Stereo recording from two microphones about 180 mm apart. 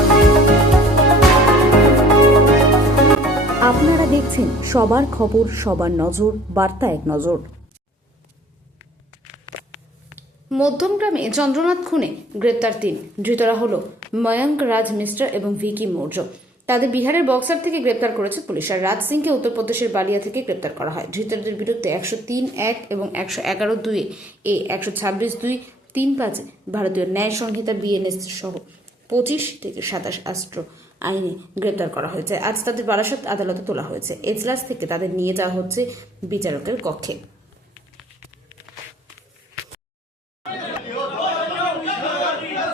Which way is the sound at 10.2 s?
5° right (ahead or behind).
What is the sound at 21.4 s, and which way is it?
Speech, 15° right (ahead or behind).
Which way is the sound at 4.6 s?
15° right (ahead or behind).